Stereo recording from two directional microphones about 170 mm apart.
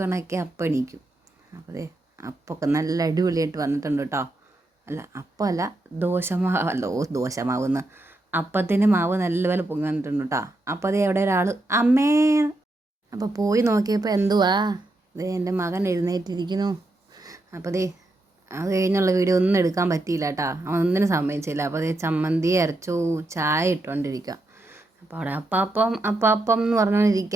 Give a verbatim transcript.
കണക്കെ അപ്പം എണീക്കും. അപ്പോൾ അതെ അപ്പമൊക്കെ നല്ല അടിപൊളിയായിട്ട് വന്നിട്ടുണ്ട് കേട്ടോ. അല്ല അപ്പമല്ല ദോശമാവല്ല, ഓ ദോശമാവെന്ന് അപ്പത്തിൻ്റെ മാവ് നല്ലപോലെ പൊങ്ങി വന്നിട്ടുണ്ട് കേട്ടോ. അപ്പോൾ അതേ അവിടെ ഒരാൾ അമ്മേ. അപ്പോൾ പോയി നോക്കിയപ്പോൾ എന്തുവാ അതേ എൻ്റെ മകൻ എഴുന്നേറ്റിരിക്കുന്നു. അപ്പോൾ അതേ അത് കഴിഞ്ഞുള്ള വീഡിയോ ഒന്നും എടുക്കാൻ പറ്റിയില്ല കേട്ടോ, അവൻ ഒന്നിനും സമ്മതിച്ചില്ല. അപ്പോൾ അതേ ചമ്മന്തി അരച്ചു ചായ ഇട്ടുകൊണ്ടിരിക്കുക. അപ്പോൾ അവിടെ അപ്പാപ്പം അപ്പാപ്പം എന്ന് പറഞ്ഞുകൊണ്ടിരിക്കുക.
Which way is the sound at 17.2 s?
20° right (ahead or behind).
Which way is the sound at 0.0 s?
15° right (ahead or behind).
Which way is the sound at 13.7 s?
20° right (ahead or behind).